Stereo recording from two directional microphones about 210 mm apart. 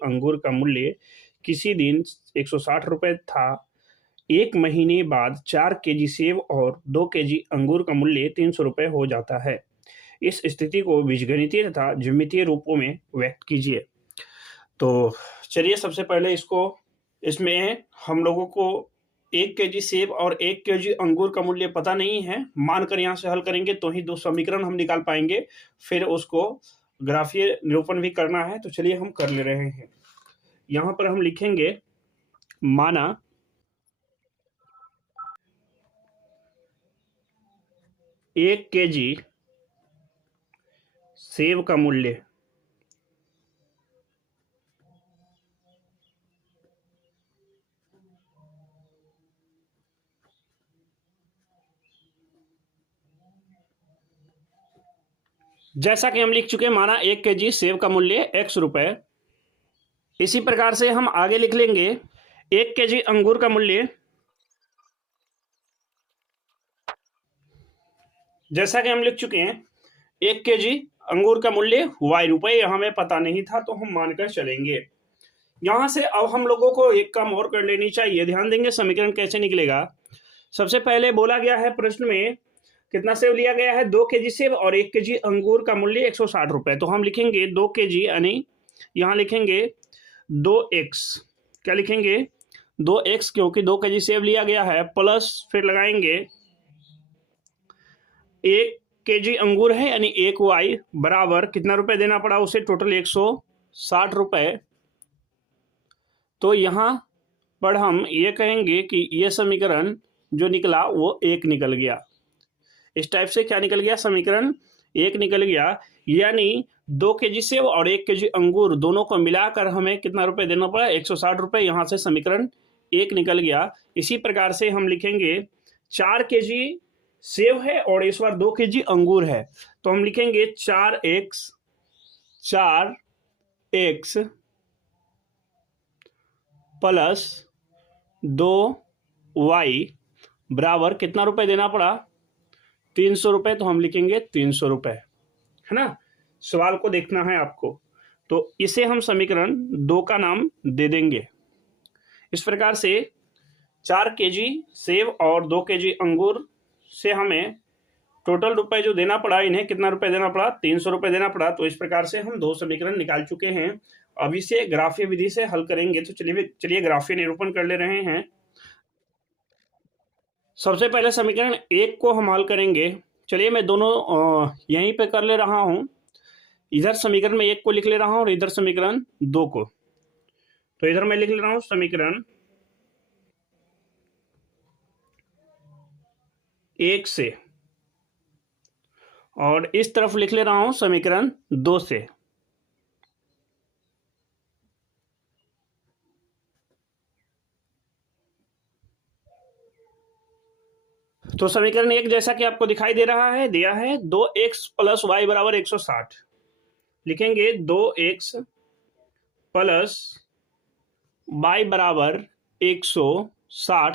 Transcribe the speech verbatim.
अंगूर का मूल्य किसी दिन एक सौ साठ रुपये था। एक महीने बाद चार केजी सेब और दो केजी अंगूर का मूल्य तीन सौ रुपये हो जाता है। इस स्थिति को बीजगणितीय तथा ज्यामितीय रूपों में व्यक्त कीजिए। तो चलिए सबसे पहले इसको इसमें हम लोगों को एक केजी सेब और एक केजी अंगूर का मूल्य पता नहीं है, मानकर यहाँ से हल करेंगे तो ही दो समीकरण हम निकाल पाएंगे। फिर उसको ग्राफीय निरूपण भी करना है, तो चलिए हम कर ले रहे हैं। यहाँ पर हम लिखेंगे माना एक केजी सेब का मूल्य जैसा कि हम लिख चुके हैं, माना एक केजी सेब का मूल्य एक्स रुपए। इसी प्रकार से हम आगे लिख लेंगे एक केजी अंगूर का मूल्य, जैसा कि हम लिख चुके हैं एक केजी अंगूर का मूल्य वाई रुपए, हमें पता नहीं था तो हम मानकर चलेंगे। यहां से अब हम लोगों को एक काम और कर लेनी चाहिए। ध्यान देंगे समीकरण कैसे निकलेगा। सबसे पहले बोला गया है प्रश्न में कितना सेब लिया गया है, दो केजी सेब और एक केजी अंगूर का मूल्य एक सौ साठ रुपए। तो हम लिखेंगे दो केजी यानी यहाँ लिखेंगे दो एक्स, क्या लिखेंगे दो एक्स, क्योंकि दो केजी सेब लिया गया है, प्लस फिर लगाएंगे एक केजी अंगूर है यानी एक वाई बराबर कितना रुपए देना पड़ा उसे, टोटल एक सौ साठ रुपए। तो यहाँ पर हम ये कहेंगे कि ये समीकरण जो निकला वो एक निकल गया। इस टाइप से क्या निकल गया, समीकरण एक निकल गया। यानी दो केजी सेब और एक केजी अंगूर दोनों को मिलाकर हमें कितना रुपए देना पड़ा, एक सौ साठ रुपए। यहाँ से समीकरण एक निकल गया। इसी प्रकार से हम लिखेंगे चार केजी सेब है और इस बार दो केजी अंगूर है, तो हम लिखेंगे चार एक्स चार एक्स प्लस दो वाई बराबर कितना रुपए देना पड़ा, तीन सौ रुपये। तो हम लिखेंगे तीन सौ रुपये, है ना। सवाल को देखना है आपको, तो इसे हम समीकरण दो का नाम दे देंगे। इस प्रकार से चार केजी सेब और दो केजी अंगूर से हमें टोटल रुपए जो देना पड़ा, इन्हें कितना रुपए देना पड़ा, तीन सौ रुपये देना पड़ा। तो इस प्रकार से हम दो समीकरण निकाल चुके हैं। अब इसे ग्राफीय विधि से हल करेंगे। तो चलिए चलिए ग्राफीय निरूपण कर ले रहे हैं। सबसे पहले समीकरण एक को हम हल करेंगे। चलिए मैं दोनों यहीं पे कर ले रहा हूं, इधर समीकरण में एक को लिख ले रहा हूं और इधर समीकरण दो को। तो इधर मैं लिख ले रहा हूं समीकरण एक से और इस तरफ लिख ले रहा हूं समीकरण दो से। तो समीकरण एक जैसा कि आपको दिखाई दे रहा है, दिया है दो एक्स प्लस वाई बराबर एक सौ साठ। लिखेंगे दो एक्स प्लस वाई बराबर एक सौ साठ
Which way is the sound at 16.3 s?
25° right (ahead or behind).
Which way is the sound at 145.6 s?
40° right (ahead or behind).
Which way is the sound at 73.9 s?
30° right (ahead or behind).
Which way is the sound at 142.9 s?
25° right (ahead or behind).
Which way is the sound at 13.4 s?
20° right (ahead or behind).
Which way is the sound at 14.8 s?
10° left (ahead or behind).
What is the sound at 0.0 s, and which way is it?
Speech, 40° right (ahead or behind).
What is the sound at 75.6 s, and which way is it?
Speech, 10° right (ahead or behind).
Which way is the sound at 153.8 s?
15° right (ahead or behind).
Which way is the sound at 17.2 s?
5° left (ahead or behind).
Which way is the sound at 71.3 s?
Centre (ahead or behind).